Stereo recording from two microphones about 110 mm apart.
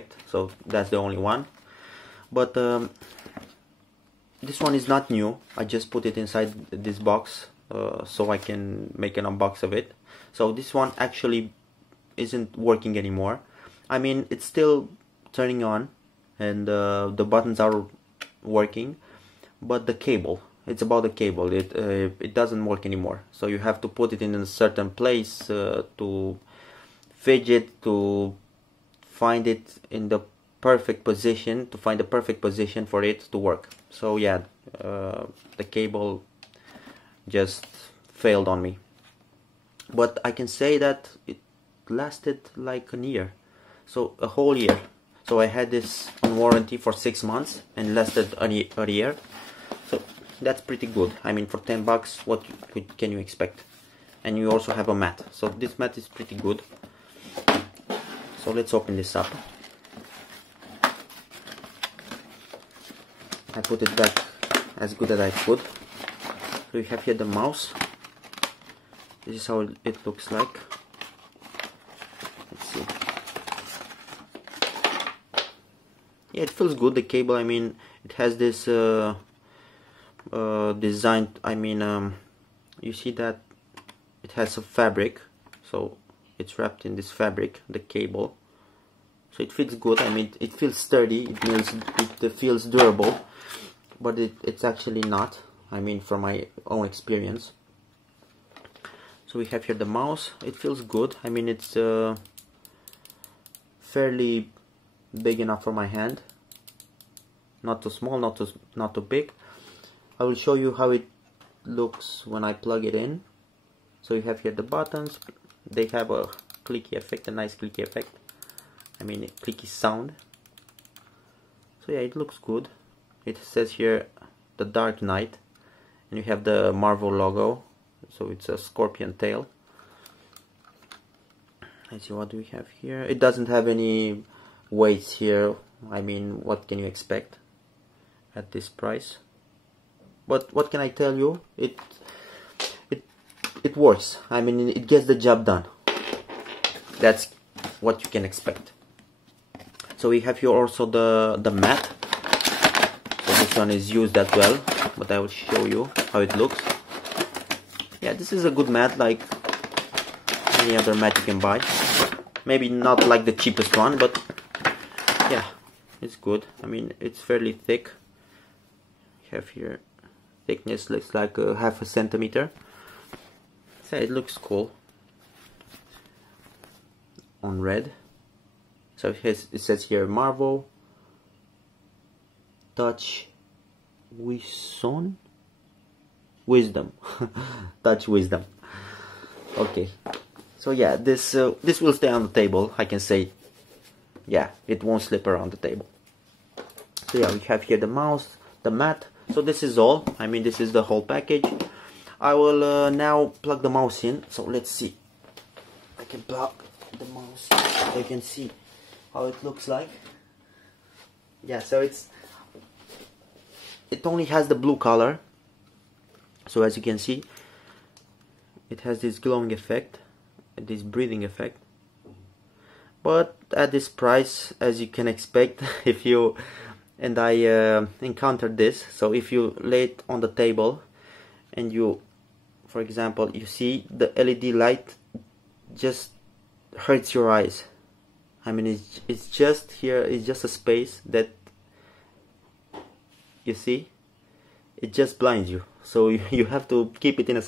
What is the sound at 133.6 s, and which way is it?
Speech, 40° right (ahead or behind).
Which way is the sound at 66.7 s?
15° right (ahead or behind).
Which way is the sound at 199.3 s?
20° right (ahead or behind).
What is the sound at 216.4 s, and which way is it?
Speech, centre (ahead or behind).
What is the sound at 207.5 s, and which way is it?
Dishes, 80° left.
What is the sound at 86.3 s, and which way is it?
Speech, centre (ahead or behind).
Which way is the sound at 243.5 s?
10° right (ahead or behind).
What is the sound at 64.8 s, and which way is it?
Speech, 40° right (ahead or behind).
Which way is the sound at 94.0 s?
40° right (ahead or behind).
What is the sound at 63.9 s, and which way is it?
Speech, 20° right (ahead or behind).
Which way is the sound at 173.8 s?
10° right (ahead or behind).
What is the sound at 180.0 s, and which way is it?
Speech, 45° right (ahead or behind).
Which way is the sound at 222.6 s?
5° right (ahead or behind).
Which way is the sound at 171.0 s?
25° right (ahead or behind).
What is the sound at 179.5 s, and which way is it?
Speech, 35° right (ahead or behind).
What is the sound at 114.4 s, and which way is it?
Speech, 20° right (ahead or behind).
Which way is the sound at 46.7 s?
10° left (ahead or behind).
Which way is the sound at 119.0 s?
15° right (ahead or behind).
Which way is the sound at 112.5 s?
45° right (ahead or behind).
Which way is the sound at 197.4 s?
20° right (ahead or behind).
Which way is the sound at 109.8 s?
45° right (ahead or behind).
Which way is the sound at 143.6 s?
45° right (ahead or behind).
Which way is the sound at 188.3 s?
10° right (ahead or behind).